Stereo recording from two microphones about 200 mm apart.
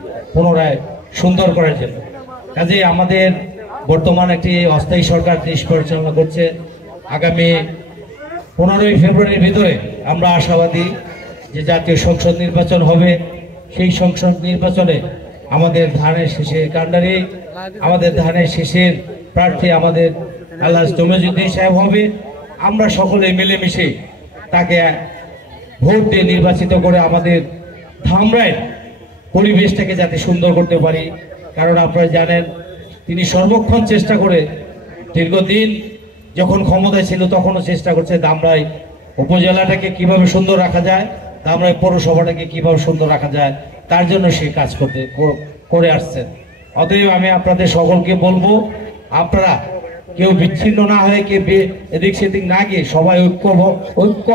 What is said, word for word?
পুনরায় সুন্দর করার জন্য। কাজে আমাদের বর্তমান একটি অস্থায়ী সরকার দেশ পরিচালনা করছে। আগামী পনেরোই ফেব্রুয়ারির ভিতরে আমরা আশাবাদী যে জাতীয় সংসদ নির্বাচন হবে। সেই সংসদ নির্বাচনে আমাদের ধানের শীষের কাণ্ডারি, আমাদের ধানের শীষের প্রার্থী আমাদের আল্লাহ তমিজউদ্দিন সাহেব হবে। আমরা সকলে মিলেমিশে তাকে ভোট দিয়ে নির্বাচিত করে আমাদের ধামরাইয়ের পরিবেশটাকে যাতে সুন্দর করতে পারি। কারণ আপনারা জানেন তিনি সর্বক্ষণ চেষ্টা করে, দীর্ঘদিন যখন ক্ষমতায় ছিল তখনও চেষ্টা করছে ধামরাই উপজেলাটাকে কিভাবে সুন্দর রাখা যায়, ধামরাই পৌরসভাটাকে কিভাবে সুন্দর রাখা যায়, তার জন্য সে কাজ করতে করে আসছেন। অতএব আমি আপনাদের সকলকে বলবো, আপনারা কেউ বিচ্ছিন্ন না হয়ে, কেউ এদিক সেদিক না গিয়ে সবাই ঐক্য ঐক্য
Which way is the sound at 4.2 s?
55° right (ahead or behind).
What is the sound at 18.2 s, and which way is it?
A man's voice, 55° right (ahead or behind).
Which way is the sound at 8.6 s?
55° right (ahead or behind).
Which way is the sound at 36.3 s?
50° right (ahead or behind).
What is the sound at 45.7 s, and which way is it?
A man's voice, 55° right (ahead or behind).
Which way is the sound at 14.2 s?
50° right (ahead or behind).